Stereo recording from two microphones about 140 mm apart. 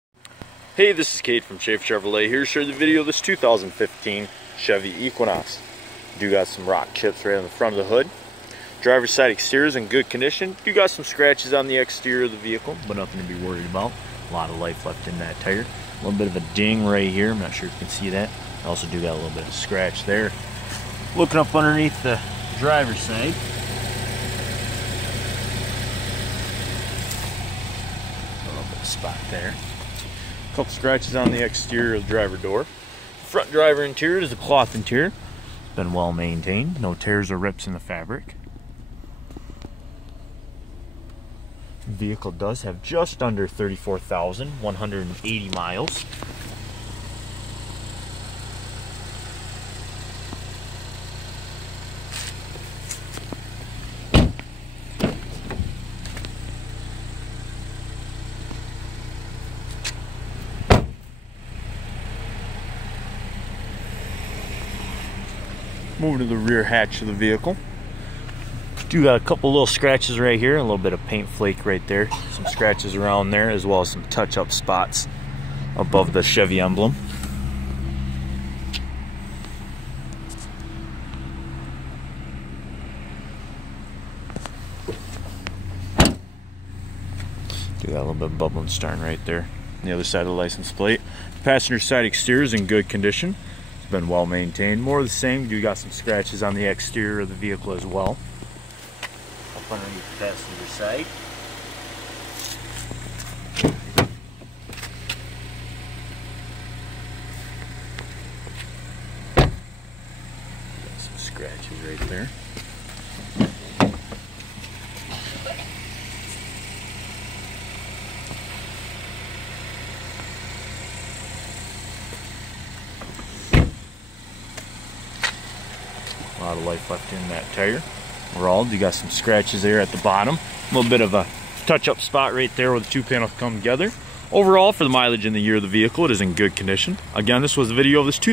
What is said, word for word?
Hey, this is Kate from Chafe Chevrolet here to share the video of this two thousand fifteen Chevy Equinox. Do got some rock chips right on the front of the hood. Driver's side exterior is in good condition. Do got some scratches on the exterior of the vehicle, but nothing to be worried about. A lot of life left in that tire. A little bit of a ding right here. I'm not sure if you can see that. I also do got a little bit of a scratch there. Looking up underneath the driver's side, a little bit of spot there. A couple scratches on the exterior of the driver door. Front driver interior is a cloth interior. Been well maintained. No tears or rips in the fabric. The vehicle does have just under thirty-four thousand one hundred eighty miles. Moving to the rear hatch of the vehicle. Do got a couple little scratches right here, a little bit of paint flake right there, some scratches around there, as well as some touch-up spots above the Chevy emblem. Do got a little bit of bubbling starting right there on the other side of the license plate. The passenger side exterior is in good condition. It's been well maintained. More of the same. Do got some scratches on the exterior of the vehicle as well. Up underneath the passenger side. Got some scratches right there. A lot of life left in that tire. Overall, you got some scratches there at the bottom. A little bit of a touch-up spot right there where the two panels come together. Overall, for the mileage and the year of the vehicle, it is in good condition. Again, this was a video of this two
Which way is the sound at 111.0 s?
15° left (ahead or behind).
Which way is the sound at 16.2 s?
10° left (ahead or behind).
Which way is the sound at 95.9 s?
30° left (ahead or behind).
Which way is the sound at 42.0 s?
25° left (ahead or behind).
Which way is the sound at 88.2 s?
15° left (ahead or behind).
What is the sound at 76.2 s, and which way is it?
Speech, 40° left (ahead or behind).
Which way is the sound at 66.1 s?
5° left (ahead or behind).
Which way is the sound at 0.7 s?
10° left (ahead or behind).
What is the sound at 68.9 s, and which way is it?
Speech, 10° left (ahead or behind).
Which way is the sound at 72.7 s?
40° left (ahead or behind).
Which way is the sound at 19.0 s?
5° right (ahead or behind).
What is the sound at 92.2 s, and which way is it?
Speech, 10° left (ahead or behind).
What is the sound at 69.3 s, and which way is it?
Speech, 5° left (ahead or behind).